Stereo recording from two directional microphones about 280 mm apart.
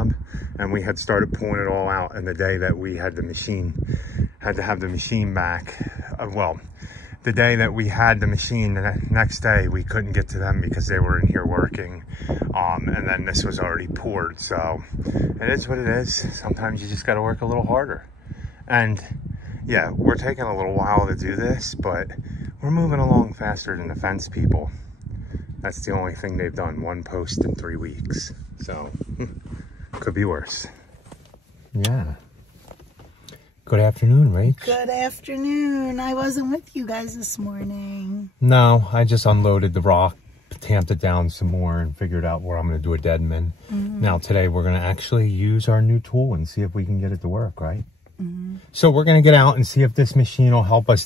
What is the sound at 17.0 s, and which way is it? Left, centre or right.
Speech, centre.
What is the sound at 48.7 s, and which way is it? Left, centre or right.
Speech, left.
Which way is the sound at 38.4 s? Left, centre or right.
Centre.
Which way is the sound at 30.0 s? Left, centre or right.
Centre.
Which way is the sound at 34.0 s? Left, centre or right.
Centre.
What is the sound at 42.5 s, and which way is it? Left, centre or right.
Speech, centre.